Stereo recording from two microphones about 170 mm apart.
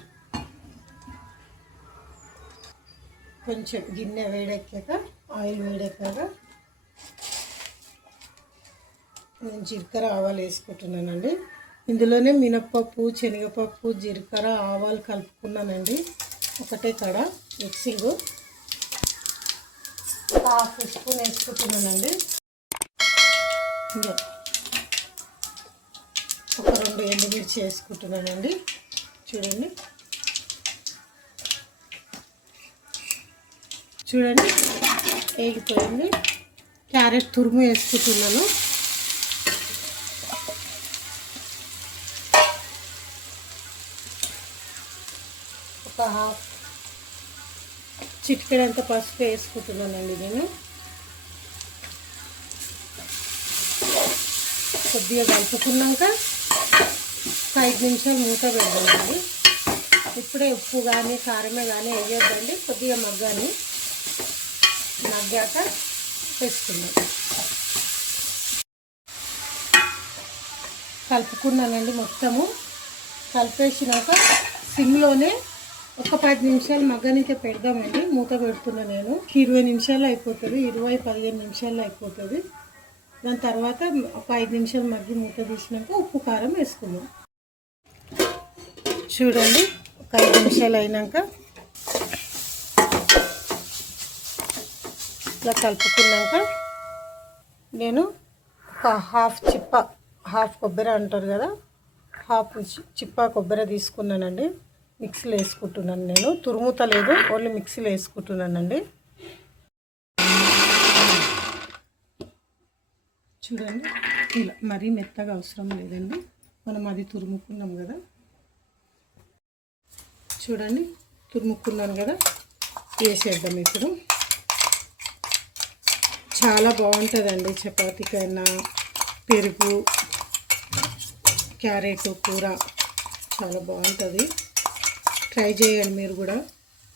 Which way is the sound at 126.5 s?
75° right (ahead or behind).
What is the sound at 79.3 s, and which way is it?
Speech, 60° right (ahead or behind).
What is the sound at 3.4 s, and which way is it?
Speech, 70° right (ahead or behind).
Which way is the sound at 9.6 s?
70° right (ahead or behind).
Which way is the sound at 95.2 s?
10° right (ahead or behind).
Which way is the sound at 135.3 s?
65° right (ahead or behind).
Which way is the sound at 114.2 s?
75° right (ahead or behind).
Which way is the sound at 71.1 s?
65° right (ahead or behind).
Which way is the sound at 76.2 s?
70° right (ahead or behind).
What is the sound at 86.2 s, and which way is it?
Speech, 65° right (ahead or behind).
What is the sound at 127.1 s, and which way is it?
Cutlery, 65° right (ahead or behind).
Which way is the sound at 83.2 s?
60° right (ahead or behind).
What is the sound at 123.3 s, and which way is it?
Cutlery, 55° right (ahead or behind).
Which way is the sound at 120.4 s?
65° right (ahead or behind).